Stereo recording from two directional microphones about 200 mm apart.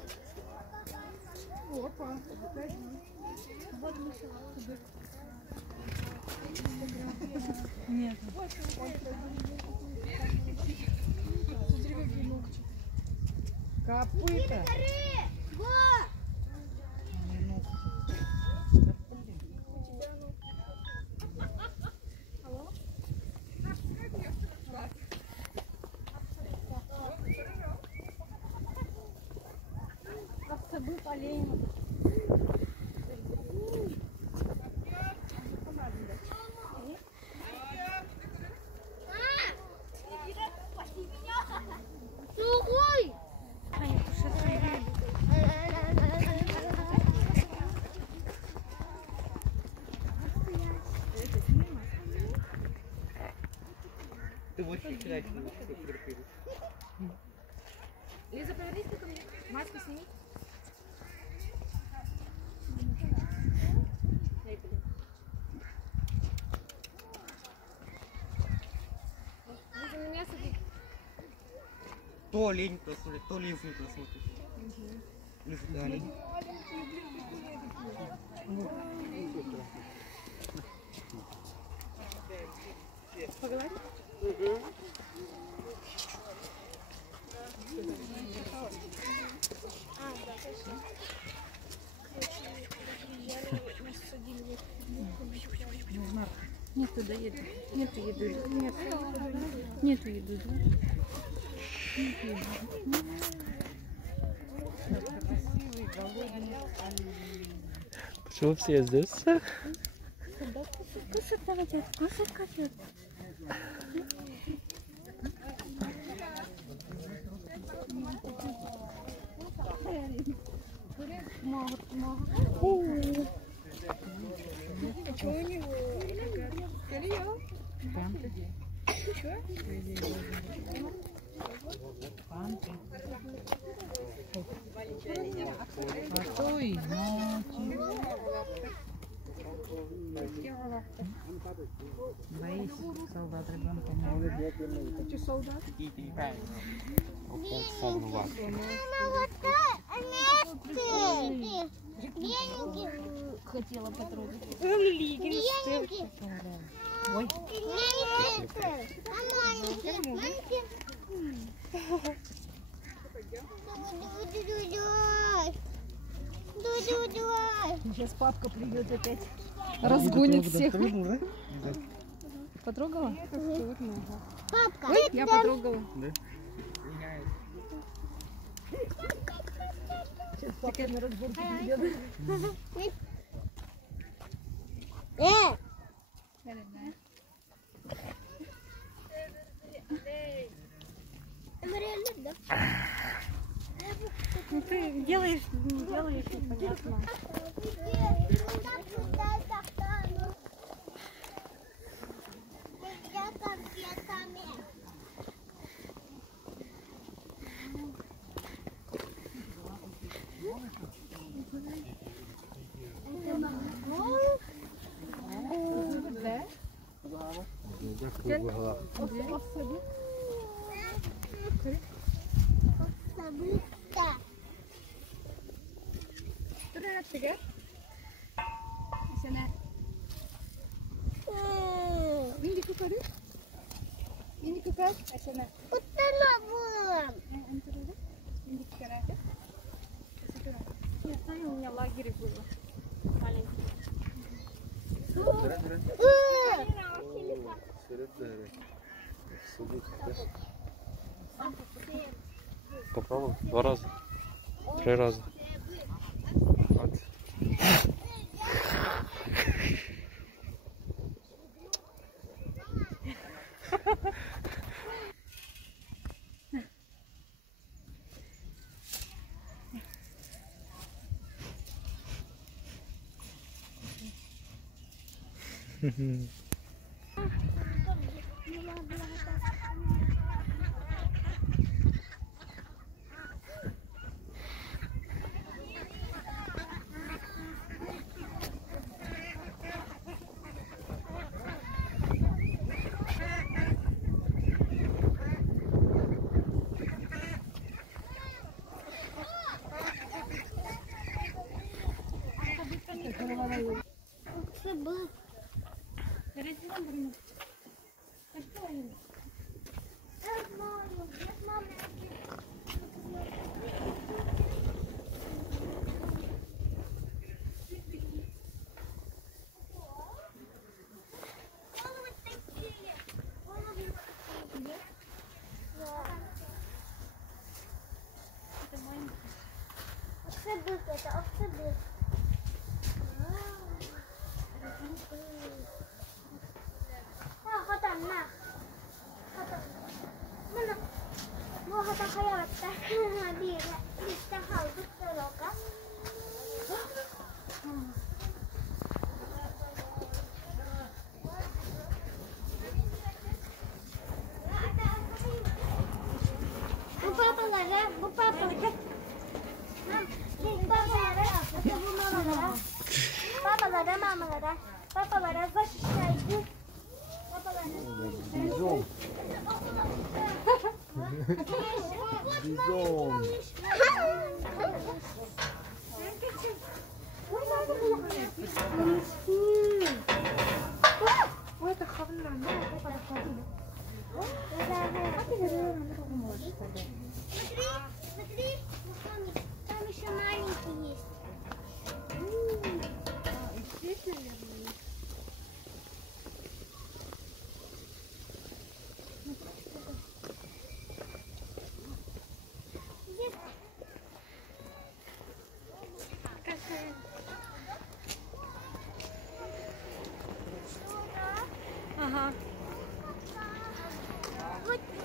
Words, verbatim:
Опа, опять вот мы. Нет. Смотри, какие ногти. Копыта. Был олень. Сухой! Ты очень красивый. Лиза, повернись ко мне. Маску сними. То олень посмотрит, то Лизу посмотрит. Лиза, да, олень. Поговорим? Угу. А, да, точно. Нет, туда еды. Нету еды. Нет. Нету еды, да? Почему все здесь? Кушать хотят, кушать хотят. Могут, могут. Что у него? Колье? Там где? Что? А то и ночи. Боись, солдат ребенка не Хочу солдат? Хотела потрогать. Ой. Сейчас папка придет опять. Разгонит всех. Потрогала? Папка. Ой, я потрогала. Сейчас папка на разборку придет. Э! Ну ты делаешь, не делаешь, непонятно. Ito na natin. Isa na. Hindi ko pa rin. Hindi ko pa. Isa na. Ito na po. Ano ito na? Hindi ko pa rin. Ito na. Ya, saya punya lagi ribu. Paling. Berat, berat. Seret dari. Sulit. Попробуй. Два раза. Три раза. Вот. Это обсудить. Ah, kotor na. Kotor. Mana? Mau kata kaya tak hadir. Kita harus betul kan? Bupa apa lagi? Bupa apa? Papa ada, mama ada. Papa ada, vai sair. Papa ada. Bison. Bison. Ой, это хавна, да, это хавна. Смотри, смотри, там еще маленький есть. Здесь, наверное, есть. Какая? Ага. Вот.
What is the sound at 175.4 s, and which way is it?
Speech, 55° right (ahead or behind).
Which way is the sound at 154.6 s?
35° left (ahead or behind).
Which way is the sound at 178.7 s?
65° right (ahead or behind).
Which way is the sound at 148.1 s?
45° right (ahead or behind).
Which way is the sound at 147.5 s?
15° right (ahead or behind).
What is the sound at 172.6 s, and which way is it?
Speech, 25° right (ahead or behind).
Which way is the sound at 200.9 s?
Centre (ahead or behind).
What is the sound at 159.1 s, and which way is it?
A child's voice, 35° right (ahead or behind).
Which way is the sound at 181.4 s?
50° left (ahead or behind).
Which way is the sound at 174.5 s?
25° right (ahead or behind).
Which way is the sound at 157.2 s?
30° left (ahead or behind).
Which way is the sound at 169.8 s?
45° right (ahead or behind).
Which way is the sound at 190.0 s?
40° left (ahead or behind).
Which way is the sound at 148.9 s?
5° left (ahead or behind).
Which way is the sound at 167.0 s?
30° right (ahead or behind).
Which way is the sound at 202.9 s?
10° right (ahead or behind).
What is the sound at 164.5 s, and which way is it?
Child singing, 45° right (ahead or behind).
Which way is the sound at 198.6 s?
15° right (ahead or behind).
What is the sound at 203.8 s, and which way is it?
Children playing, 5° right (ahead or behind).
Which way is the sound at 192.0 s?
15° left (ahead or behind).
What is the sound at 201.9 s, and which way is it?
Walk, 15° right (ahead or behind).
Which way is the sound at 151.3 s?
Centre (ahead or behind).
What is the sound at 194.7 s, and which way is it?
Speech, 35° right (ahead or behind).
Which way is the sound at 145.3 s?
55° left (ahead or behind).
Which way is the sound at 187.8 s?
30° left (ahead or behind).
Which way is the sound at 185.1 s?
25° left (ahead or behind).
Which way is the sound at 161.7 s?
35° left (ahead or behind).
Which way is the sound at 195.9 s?
25° right (ahead or behind).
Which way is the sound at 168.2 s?
50° right (ahead or behind).